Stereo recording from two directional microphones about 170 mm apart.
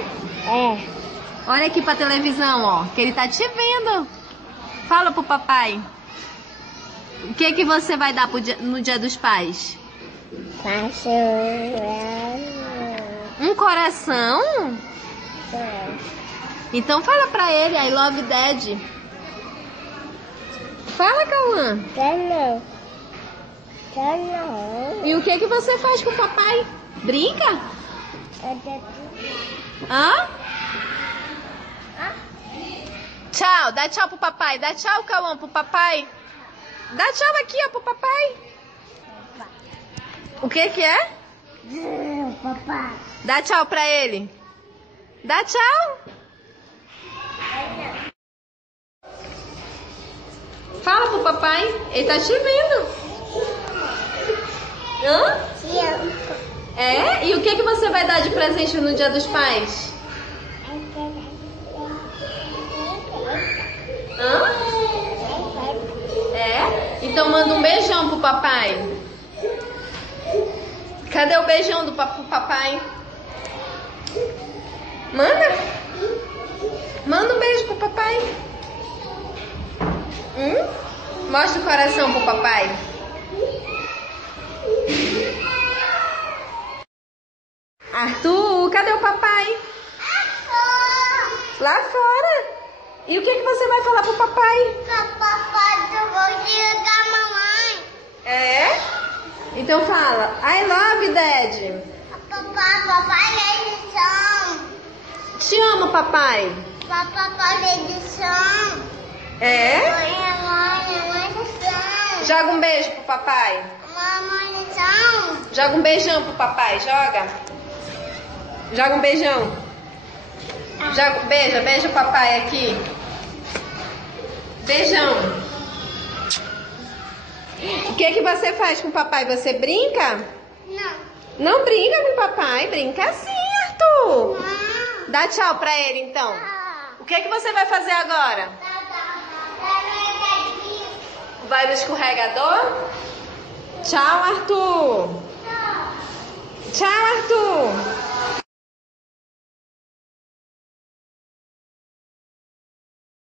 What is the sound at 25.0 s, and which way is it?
A child's voice, 20° right (ahead or behind).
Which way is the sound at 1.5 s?
10° right (ahead or behind).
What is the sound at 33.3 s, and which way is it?
A woman's voice, 5° left (ahead or behind).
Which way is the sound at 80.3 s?
Centre (ahead or behind).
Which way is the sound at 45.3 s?
5° right (ahead or behind).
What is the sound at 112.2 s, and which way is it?
A man's voice, 5° left (ahead or behind).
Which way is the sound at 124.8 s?
Centre (ahead or behind).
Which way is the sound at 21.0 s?
20° right (ahead or behind).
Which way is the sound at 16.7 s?
5° right (ahead or behind).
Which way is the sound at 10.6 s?
Centre (ahead or behind).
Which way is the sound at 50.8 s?
Centre (ahead or behind).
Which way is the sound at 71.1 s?
Centre (ahead or behind).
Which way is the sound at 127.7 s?
5° left (ahead or behind).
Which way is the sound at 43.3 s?
Centre (ahead or behind).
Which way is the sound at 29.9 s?
10° right (ahead or behind).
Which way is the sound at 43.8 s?
Centre (ahead or behind).